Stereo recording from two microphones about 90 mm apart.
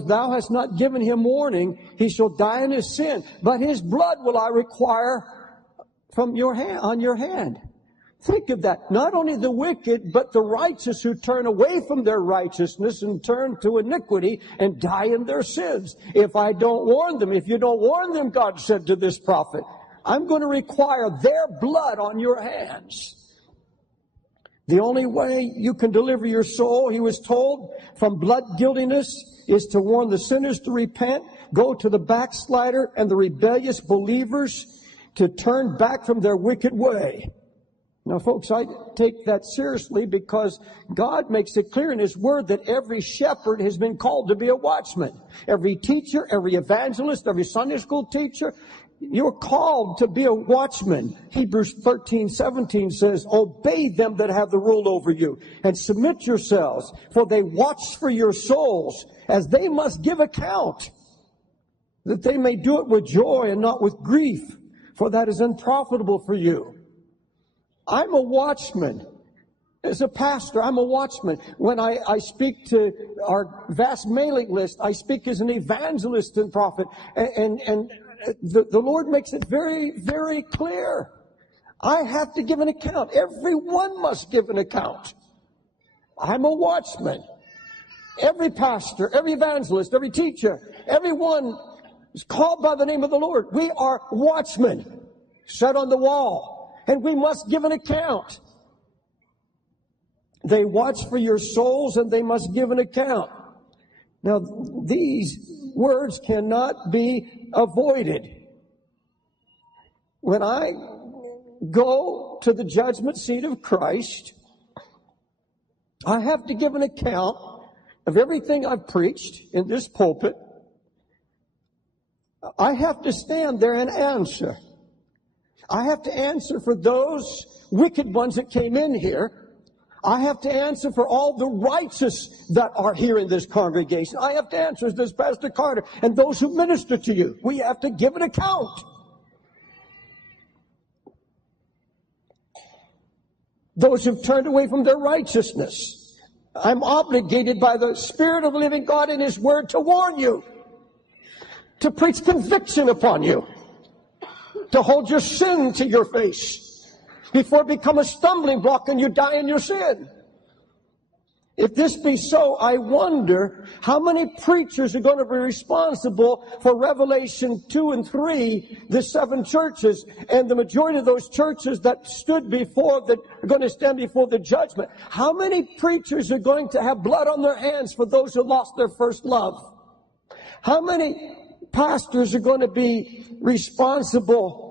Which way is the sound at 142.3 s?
55° left (ahead or behind).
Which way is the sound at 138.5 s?
55° left (ahead or behind).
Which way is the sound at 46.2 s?
50° left (ahead or behind).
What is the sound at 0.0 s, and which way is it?
A man's voice, 55° left (ahead or behind).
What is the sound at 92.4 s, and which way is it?
A man's voice, 50° left (ahead or behind).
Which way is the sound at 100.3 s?
50° left (ahead or behind).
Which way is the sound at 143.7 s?
55° left (ahead or behind).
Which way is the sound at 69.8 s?
55° left (ahead or behind).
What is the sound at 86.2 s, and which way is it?
A man's voice, 55° left (ahead or behind).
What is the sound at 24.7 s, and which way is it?
A man's voice, 55° left (ahead or behind).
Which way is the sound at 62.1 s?
50° left (ahead or behind).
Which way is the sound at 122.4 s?
55° left (ahead or behind).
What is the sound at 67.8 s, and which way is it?
A man's voice, 55° left (ahead or behind).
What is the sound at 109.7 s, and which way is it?
A woman's voice, 55° left (ahead or behind).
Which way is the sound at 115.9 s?
55° left (ahead or behind).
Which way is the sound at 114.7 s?
55° left (ahead or behind).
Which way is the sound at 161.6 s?
55° left (ahead or behind).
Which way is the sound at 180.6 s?
55° left (ahead or behind).